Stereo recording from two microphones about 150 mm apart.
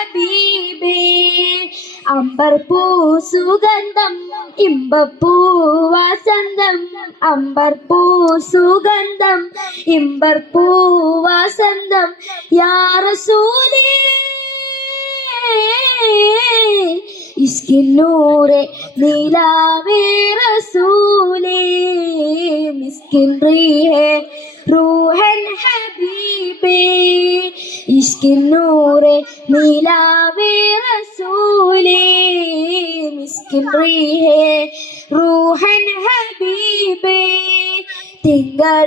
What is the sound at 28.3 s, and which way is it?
Speech, 25° left (ahead or behind).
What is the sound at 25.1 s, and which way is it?
Child singing, 25° left (ahead or behind).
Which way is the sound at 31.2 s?
25° left (ahead or behind).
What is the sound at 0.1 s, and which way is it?
Child singing, 25° left (ahead or behind).